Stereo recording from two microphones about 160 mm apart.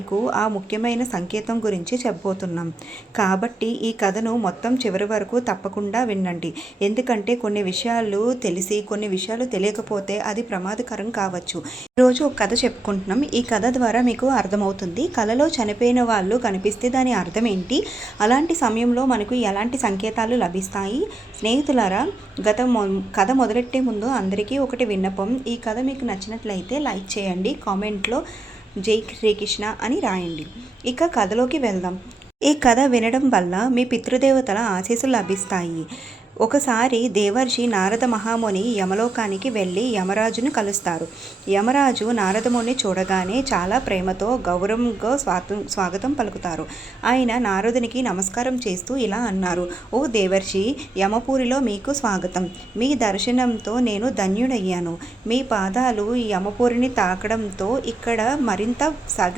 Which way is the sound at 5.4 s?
Centre (ahead or behind).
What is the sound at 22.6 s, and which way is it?
A woman's voice, 20° left (ahead or behind).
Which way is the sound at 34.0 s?
Centre (ahead or behind).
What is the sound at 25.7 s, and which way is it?
A woman's voice, 20° left (ahead or behind).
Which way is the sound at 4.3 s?
20° left (ahead or behind).